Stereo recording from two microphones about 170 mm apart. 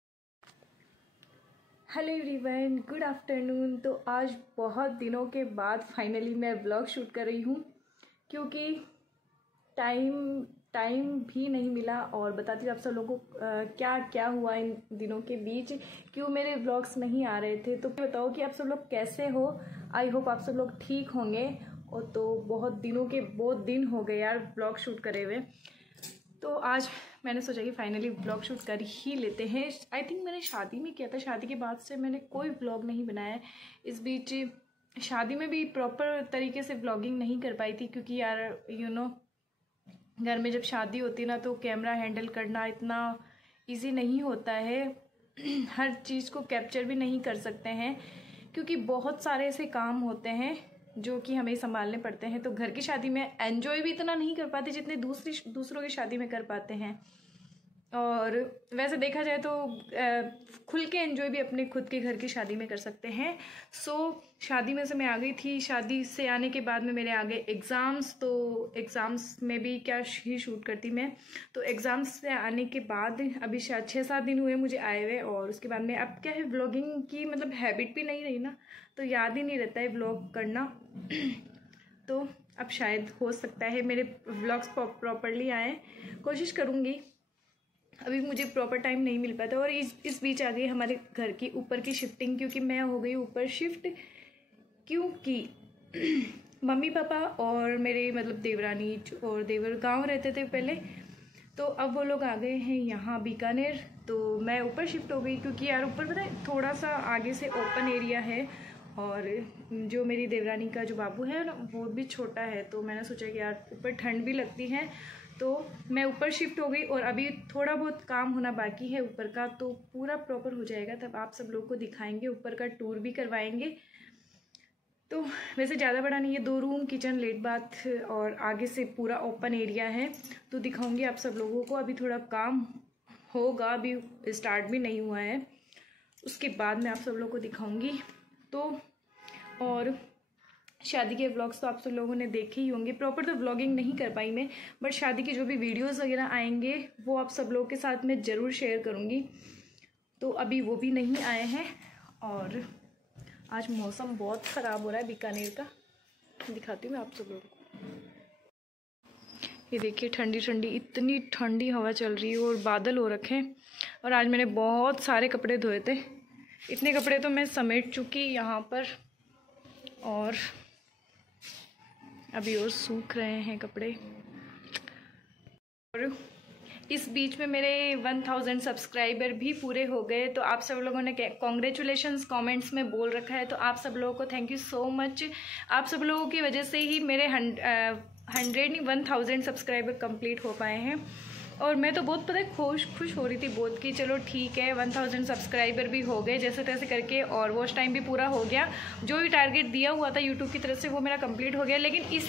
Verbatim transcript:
Hello everyone, good afternoon. तो आज बहुत दिनों के बाद फाइनली मैं व्लॉग शूट कर रही हूँ, क्योंकि टाइम टाइम भी नहीं मिला। और बताती हूँ आप सब लोगों को क्या क्या हुआ इन दिनों के बीच, क्यों मेरे व्लॉग्स नहीं आ रहे थे। तो बताओ कि आप सब लोग कैसे हो। आई होप आप सब लोग ठीक होंगे। और तो बहुत दिनों के बहुत दिन हो गए यार व्लॉग शूट करे हुए। तो आज मैंने सोचा कि फाइनली व्लॉग शूट कर ही लेते हैं। आई थिंक मैंने शादी में किया था, शादी के बाद से मैंने कोई व्लॉग नहीं बनाया। इस बीच शादी में भी प्रॉपर तरीके से व्लॉगिंग नहीं कर पाई थी, क्योंकि यार यू नो घर में जब शादी होती है ना, तो कैमरा हैंडल करना इतना इजी नहीं होता है। हर चीज़ को कैप्चर भी नहीं कर सकते हैं, क्योंकि बहुत सारे ऐसे काम होते हैं जो कि हमें संभालने पड़ते हैं। तो घर की शादी में एंजॉय भी इतना नहीं कर पाते जितने दूसरी दूसरों की शादी में कर पाते हैं। और वैसे देखा जाए तो खुल के एंजॉय भी अपने खुद के घर की शादी में कर सकते हैं। सो शादी में से मैं आ गई थी। शादी से आने के बाद में मेरे आ गए एग्ज़ाम्स। तो एग्ज़ाम्स में भी क्या ही शूट करती मैं। तो एग्ज़ाम्स से आने के बाद अभी शायद छः सात दिन हुए मुझे आए हुए। और उसके बाद में अब क्या है, व्लॉगिंग की मतलब हैबिट भी नहीं रही ना, तो याद ही नहीं रहता है व्लॉग करना। तो अब शायद हो सकता है मेरे व्लॉग्स प्रॉपरली आए, कोशिश करूँगी। अभी मुझे प्रॉपर टाइम नहीं मिल पाता। और इस इस बीच आ गई हमारे घर की ऊपर की शिफ्टिंग, क्योंकि मैं हो गई ऊपर शिफ्ट। क्योंकि मम्मी पापा और मेरे मतलब देवरानी और देवर गांव रहते थे पहले, तो अब वो लोग आ गए हैं यहाँ बीकानेर। तो मैं ऊपर शिफ्ट हो गई, क्योंकि यार ऊपर पता है थोड़ा सा आगे से ओपन एरिया है। और जो मेरी देवरानी का जो बाबू है ना, वो भी छोटा है। तो मैंने सोचा कि यार ऊपर ठंड भी लगती है, तो मैं ऊपर शिफ्ट हो गई। और अभी थोड़ा बहुत काम होना बाकी है ऊपर का, तो पूरा प्रॉपर हो जाएगा तब आप सब लोग को दिखाएंगे, ऊपर का टूर भी करवाएंगे। तो वैसे ज़्यादा बड़ा नहीं है, दो रूम, किचन, लेट बाथ और आगे से पूरा ओपन एरिया है। तो दिखाऊंगी आप सब लोगों को। अभी थोड़ा काम होगा, अभी स्टार्ट भी नहीं हुआ है, उसके बाद मैं आप सब लोगों को दिखाऊंगी। तो और शादी के व्लॉग्स तो आप सब लोगों ने देखे ही होंगे। प्रॉपर तो व्लॉगिंग नहीं कर पाई मैं, बट शादी के जो भी वीडियोस वगैरह आएंगे वो आप सब लोगों के साथ मैं ज़रूर शेयर करूँगी। तो अभी वो भी नहीं आए हैं। और आज मौसम बहुत ख़राब हो रहा है बीकानेर का, दिखाती हूँ मैं आप सब लोगों को। ये देखिए ठंडी ठंडी, इतनी ठंडी हवा चल रही है और बादल हो रखे हैं। और आज मैंने बहुत सारे कपड़े धोए थे, इतने कपड़े तो मैं समेट चुकी यहाँ पर। और अभी और सूख रहे हैं कपड़े। और इस बीच में मेरे वन थाउजेंड सब्सक्राइबर भी पूरे हो गए। तो आप सब लोगों ने कॉन्ग्रेचुलेशंस कमेंट्स में बोल रखा है, तो आप सब लोगों को थैंक यू सो मच। आप सब लोगों की वजह से ही मेरे हंड्रेड नहीं वन थाउजेंड सब्सक्राइबर कंप्लीट हो पाए हैं। और मैं तो बहुत पता है खुश खुश हो रही थी बहुत कि चलो ठीक है वन थाउजेंड सब्सक्राइबर भी हो गए जैसे तैसे करके। और वॉच टाइम भी पूरा हो गया, जो भी टारगेट दिया हुआ था यूट्यूब की तरफ से वो मेरा कंप्लीट हो गया। लेकिन इस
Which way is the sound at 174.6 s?
5° right (ahead or behind).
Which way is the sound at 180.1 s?
5° right (ahead or behind).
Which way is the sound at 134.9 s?
Centre (ahead or behind).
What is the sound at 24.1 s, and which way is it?
A woman's voice, 15° right (ahead or behind).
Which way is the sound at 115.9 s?
5° right (ahead or behind).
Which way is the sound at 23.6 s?
75° right (ahead or behind).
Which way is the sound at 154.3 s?
5° left (ahead or behind).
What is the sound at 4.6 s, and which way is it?
A woman's voice, 15° right (ahead or behind).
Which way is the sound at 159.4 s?
10° right (ahead or behind).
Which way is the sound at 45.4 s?
Centre (ahead or behind).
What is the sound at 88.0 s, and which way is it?
A woman's voice, centre (ahead or behind).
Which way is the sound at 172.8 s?
5° right (ahead or behind).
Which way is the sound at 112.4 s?
5° right (ahead or behind).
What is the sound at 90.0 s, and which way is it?
A woman's voice, centre (ahead or behind).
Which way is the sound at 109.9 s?
5° right (ahead or behind).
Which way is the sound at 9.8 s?
15° right (ahead or behind).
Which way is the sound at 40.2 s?
Centre (ahead or behind).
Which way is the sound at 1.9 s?
10° right (ahead or behind).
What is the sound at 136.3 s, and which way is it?
A woman's voice, centre (ahead or behind).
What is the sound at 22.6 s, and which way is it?
Speech, 15° right (ahead or behind).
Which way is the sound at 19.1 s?
20° right (ahead or behind).